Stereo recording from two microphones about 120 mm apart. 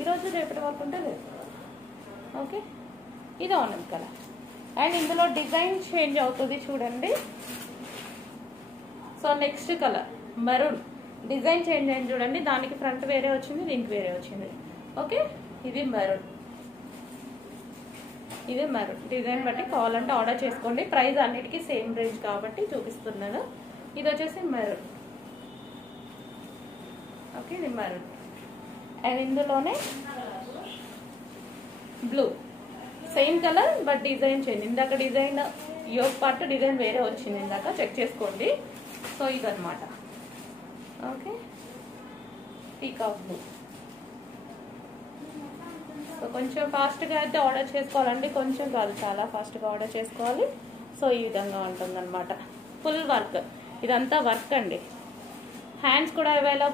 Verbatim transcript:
ఈరోజు రేపటి వరకు ఉంటే రేపు. ఓకే, ఇది ఆనంద్ కలర్. అండ్ ఇందులో డిజైన్ చేంజ్ అవుతుంది చూడండి. So next colour maroon. Design change అయింది చూడండి. దానికి ఫ్రంట్ వేరే వచ్చింది, దీనికి వేరే వచ్చింది. ఓకే, ఇది మెరూన్. ఇది మెరూన్. డిజైన్ బట్టి కావాలంటే ఆర్డర్ చేసుకోండి. ప్రైస్ అన్నిటికీ సేమ్ రేంజ్ కాబట్టి చూపిస్తున్నాను. ఇది వచ్చేసి మెరూన్. ఓకే, ఇది మెరూన్. అండ్ ఇందులోనే blue. Same colour but design చేయండి. ఇందాక డిజైన్ యోగ్ పార్ట్ డిజైన్ వేరే వచ్చింది, ఇందాక చెక్ చేసుకోండి. సో ఇదన్నమాట. Okay, peacock blue. సో కొంచెం ఫాస్ట్గా అయితే ఆర్డర్ చేసుకోవాలండి. కొంచెం కాదు, చాలా ఫాస్ట్గా ఆర్డర్ చేసుకోవాలి. సో ఈ విధంగా ఉంటుందన్నమాట. ఫుల్ వర్క్, ఇదంతా వర్క్ అండి. హ్యాండ్స్ కూడా అవైలబుల్.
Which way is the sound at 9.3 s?
25° right (ahead or behind).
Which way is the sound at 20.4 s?
25° right (ahead or behind).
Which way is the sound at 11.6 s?
25° right (ahead or behind).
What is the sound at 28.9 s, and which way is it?
A woman's voice, 25° right (ahead or behind).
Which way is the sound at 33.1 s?
20° right (ahead or behind).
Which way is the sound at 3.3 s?
15° right (ahead or behind).